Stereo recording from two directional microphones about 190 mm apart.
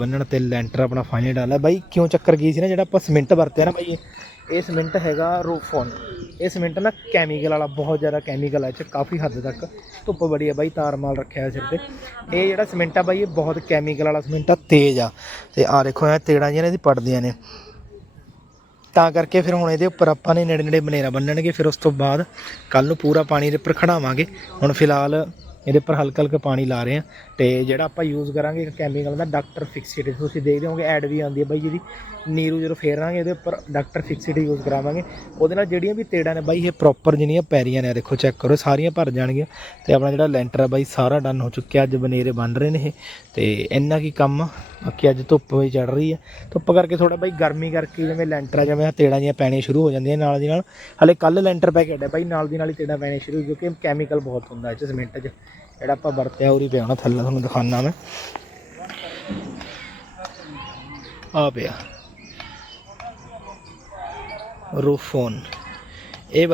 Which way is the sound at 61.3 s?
Centre (ahead or behind).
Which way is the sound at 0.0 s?
Centre (ahead or behind).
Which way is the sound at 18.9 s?
5° right (ahead or behind).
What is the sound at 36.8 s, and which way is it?
Speech, 5° right (ahead or behind).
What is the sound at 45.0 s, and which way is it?
Speech, 5° left (ahead or behind).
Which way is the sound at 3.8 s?
30° left (ahead or behind).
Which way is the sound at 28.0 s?
10° left (ahead or behind).